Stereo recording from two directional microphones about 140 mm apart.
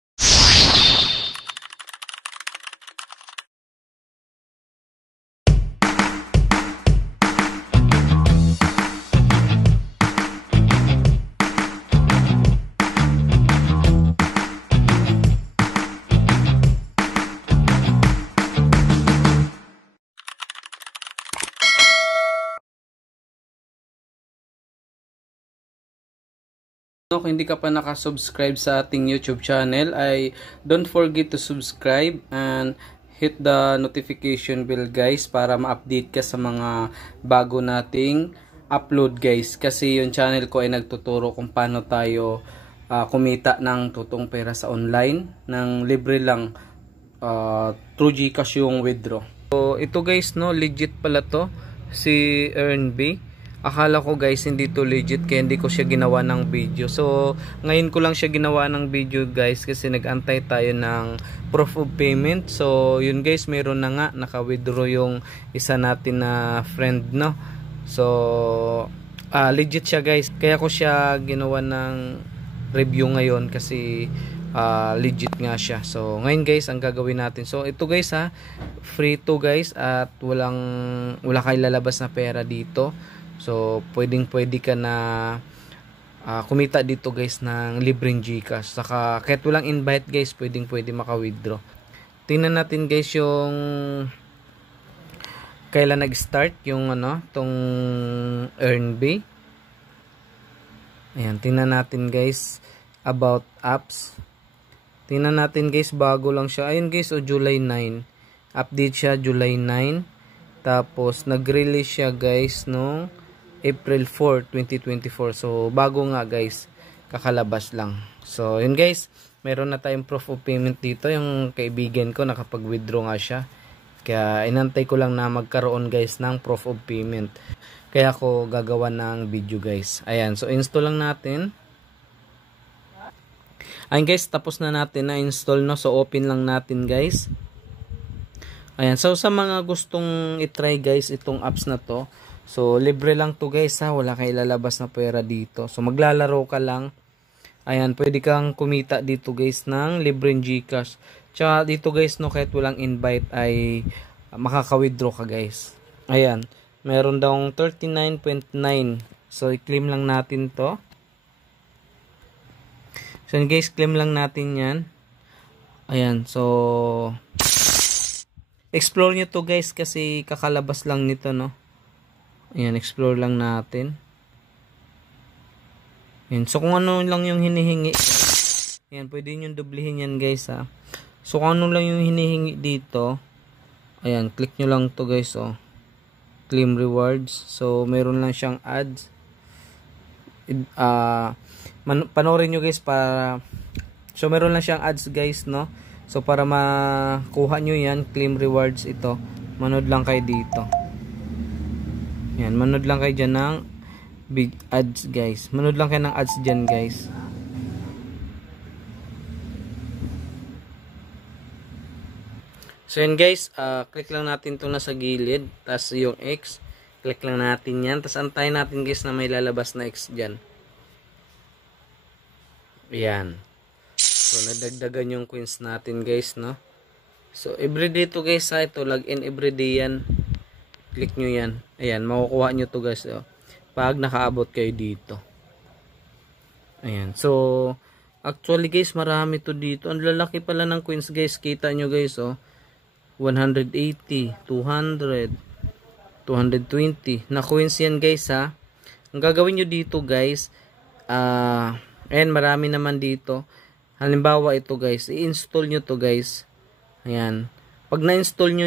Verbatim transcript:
Kung hindi ka pa nakasubscribe sa ating YouTube channel, ay don't forget to subscribe and hit the notification bell guys para ma-update ka sa mga bago nating upload guys. Kasi yung channel ko ay nagtuturo kung paano tayo uh, kumita ng totoong pera sa online ng libre lang uh, through GCash yung withdraw. So ito guys, no, legit pala to si EarnB. Akala ko guys hindi to legit kaya hindi ko siya ginawa ng video. So ngayon ko lang siya ginawa ng video guys kasi nag-antay tayo ng proof of payment. So yun guys, meron na nga, naka-withdraw yung isa natin na friend, no. So uh, legit siya guys. Kaya ko siya ginawa ng review ngayon kasi uh, legit nga siya. So ngayon guys, ang gagawin natin, so ito guys ha, free to guys at walang wala kay lalabas na pera dito. So, pwedeng pwede ka na uh, kumita dito guys ng libreng GCash. Saka, kahit walang invite guys, pwedeng pwede maka-withdraw. Tingnan natin guys yung kailan nag-start yung ano, tong EarnB. Ayan, tingnan natin guys about apps. Tingnan natin guys, bago lang siya. Ayun guys, o oh, July nine. Update siya July nine. Tapos, nag-release siya guys nung April fourth, twenty twenty-four. So, bago nga guys. Kakalabas lang. So, yun guys. Meron na tayong proof of payment dito. Yung kaibigan ko, nakapag-withdraw nga siya. Kaya, inantay ko lang na magkaroon guys ng proof of payment. Kaya ako gagawa ng video guys. Ayan. So, install lang natin. Ayan guys. Tapos na natin na install, no. So, open lang natin guys. Ayan. So, sa mga gustong itry guys, itong apps na to. So, libre lang to guys ha. Wala kayo lalabas na pera dito. So, maglalaro ka lang. Ayan, pwede kang kumita dito guys ng libreng GCash. Tsaka dito guys, no, kahit walang invite ay makaka-withdraw ka guys. Ayan, meron daw thirty-nine point nine. So, i-claim lang natin to. So, guys, claim lang natin yan. Ayan, so explore nyo to guys kasi kakalabas lang nito, no. Ayan, explore lang natin. Ayan, so kung ano lang yung hinihingi, ayan, pwede nyo dublihin yan guys ha. So kung ano lang yung hinihingi dito, ayan, click nyo lang to guys, oh. Claim rewards. So meron lang siyang ads. Uh, panoorin nyo guys para, so meron lang siyang ads guys, no. So para makuha nyo yan, claim rewards ito, manood lang kayo dito. Yan, manood lang kayo dyan ng big ads guys. Manood lang kayo ng ads dyan guys. So yan guys, uh, click lang natin ito nasa gilid. Tapos yung X, click lang natin yan. Tapos antayin natin guys na may lalabas na X dyan. Yan. So nadagdagan yung coins natin guys, no. So everyday to guys ha. Ito login everyday yan. Click nyo yan. Ayan, makukuha nyo to guys. Oh, pag nakaabot kayo dito. Ayan. So, actually guys, marami to dito. Ang lalaki pala ng coins guys. Kita nyo guys, oh. one eighty, two hundred, two twenty. Na coins yan guys, ha. Ang gagawin nyo dito guys, ah, uh, ayan, marami naman dito. Halimbawa ito guys, i-install nyo to guys. Ayan. Pag na-install nyo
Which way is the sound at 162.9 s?
15° right (ahead or behind).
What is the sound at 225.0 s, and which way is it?
Speech, centre (ahead or behind).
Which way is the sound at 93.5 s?
10° left (ahead or behind).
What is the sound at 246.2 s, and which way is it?
Speech, 10° right (ahead or behind).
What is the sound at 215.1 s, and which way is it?
Speech, 10° right (ahead or behind).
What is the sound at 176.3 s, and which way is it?
Speech, 5° right (ahead or behind).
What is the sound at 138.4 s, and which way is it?
Speech, 10° right (ahead or behind).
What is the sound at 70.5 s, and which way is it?
Speech, 10° right (ahead or behind).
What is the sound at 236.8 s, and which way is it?
Speech, 15° right (ahead or behind).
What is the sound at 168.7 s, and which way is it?
Speech, 15° right (ahead or behind).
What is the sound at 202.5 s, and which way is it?
Speech, 5° right (ahead or behind).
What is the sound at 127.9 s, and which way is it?
Speech, 20° right (ahead or behind).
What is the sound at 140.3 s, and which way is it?
Speech, 15° right (ahead or behind).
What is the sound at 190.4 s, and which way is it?
Speech, 20° right (ahead or behind).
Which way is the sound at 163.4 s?
10° right (ahead or behind).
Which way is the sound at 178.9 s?
10° right (ahead or behind).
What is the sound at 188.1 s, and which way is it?
Speech, 15° right (ahead or behind).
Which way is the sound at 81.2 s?
5° right (ahead or behind).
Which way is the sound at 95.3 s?
15° right (ahead or behind).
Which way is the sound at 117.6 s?
Centre (ahead or behind).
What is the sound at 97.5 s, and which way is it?
Mantra, 5° left (ahead or behind).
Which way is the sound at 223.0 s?
5° right (ahead or behind).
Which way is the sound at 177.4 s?
15° right (ahead or behind).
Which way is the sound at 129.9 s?
Centre (ahead or behind).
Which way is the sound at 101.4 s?
20° right (ahead or behind).